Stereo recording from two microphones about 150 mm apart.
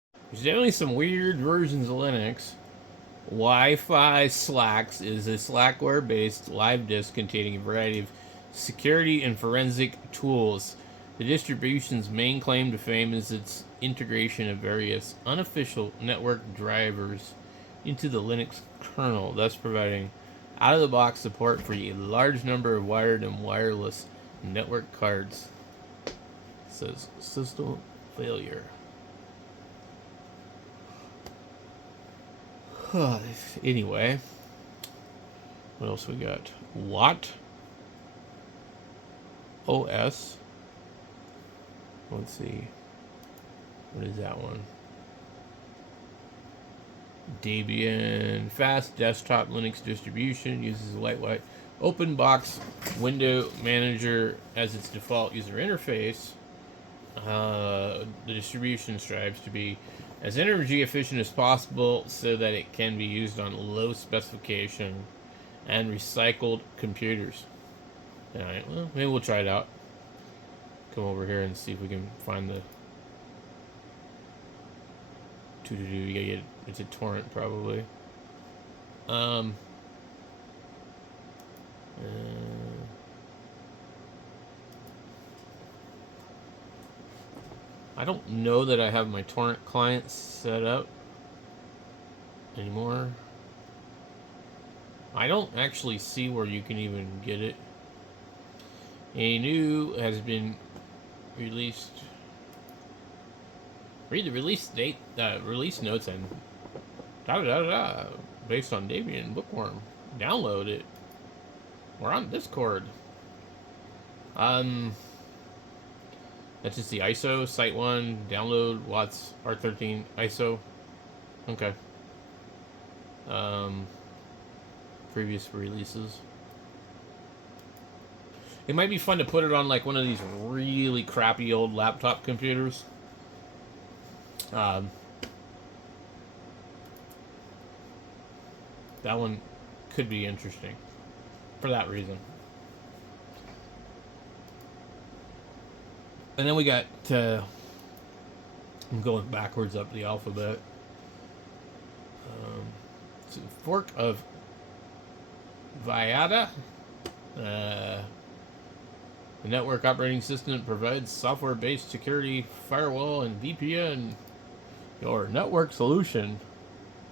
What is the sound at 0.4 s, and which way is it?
Speech, 55° right (ahead or behind).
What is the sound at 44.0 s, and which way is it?
Speech, 65° right (ahead or behind).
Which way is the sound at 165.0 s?
45° right (ahead or behind).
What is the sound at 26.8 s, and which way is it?
Speech, 55° right (ahead or behind).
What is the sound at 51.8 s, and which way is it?
Speech, 75° right (ahead or behind).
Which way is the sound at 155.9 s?
50° right (ahead or behind).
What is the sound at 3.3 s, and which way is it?
Speech, 60° right (ahead or behind).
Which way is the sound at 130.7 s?
30° right (ahead or behind).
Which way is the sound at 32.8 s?
55° right (ahead or behind).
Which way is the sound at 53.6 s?
60° right (ahead or behind).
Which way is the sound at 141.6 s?
60° right (ahead or behind).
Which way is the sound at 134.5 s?
50° right (ahead or behind).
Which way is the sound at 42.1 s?
60° right (ahead or behind).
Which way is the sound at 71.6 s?
55° right (ahead or behind).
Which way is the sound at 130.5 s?
15° right (ahead or behind).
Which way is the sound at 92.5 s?
45° right (ahead or behind).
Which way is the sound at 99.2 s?
45° right (ahead or behind).